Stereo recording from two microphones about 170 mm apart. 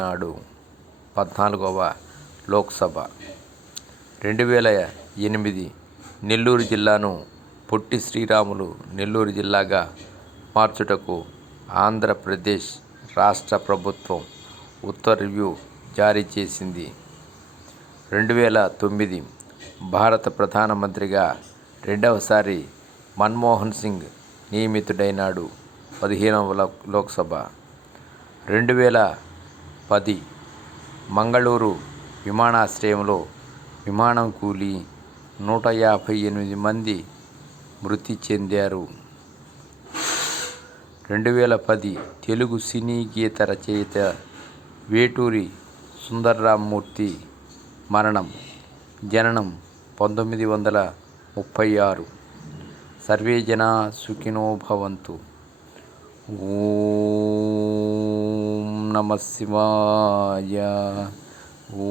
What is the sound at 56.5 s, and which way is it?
Mantra, 30° right (ahead or behind).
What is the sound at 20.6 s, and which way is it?
Speech, 5° left (ahead or behind).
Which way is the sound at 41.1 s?
5° left (ahead or behind).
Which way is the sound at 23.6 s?
5° left (ahead or behind).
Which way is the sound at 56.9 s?
30° right (ahead or behind).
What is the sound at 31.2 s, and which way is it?
Speech, 5° left (ahead or behind).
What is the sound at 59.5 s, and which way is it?
Speech, 5° left (ahead or behind).